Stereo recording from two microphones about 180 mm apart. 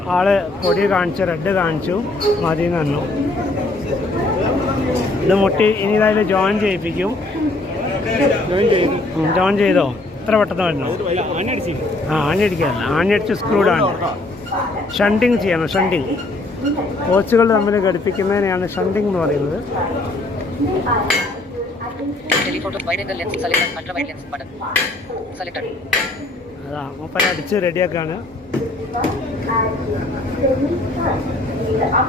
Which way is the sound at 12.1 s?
Centre (ahead or behind).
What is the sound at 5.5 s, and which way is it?
Speech, 10° left (ahead or behind).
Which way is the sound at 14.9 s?
Centre (ahead or behind).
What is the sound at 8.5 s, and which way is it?
A man's voice, 30° right (ahead or behind).